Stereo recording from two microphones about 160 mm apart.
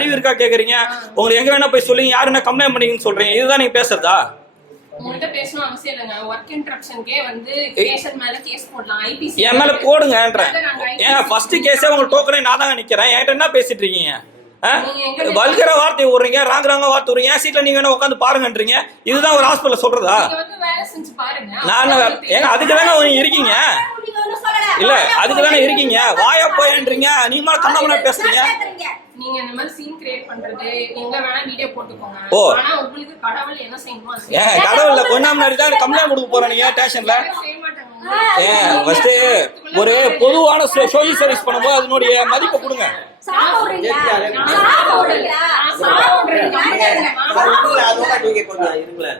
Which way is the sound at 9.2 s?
10° left (ahead or behind).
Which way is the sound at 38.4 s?
20° left (ahead or behind).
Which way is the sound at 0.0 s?
10° left (ahead or behind).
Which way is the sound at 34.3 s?
20° left (ahead or behind).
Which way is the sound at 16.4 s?
15° left (ahead or behind).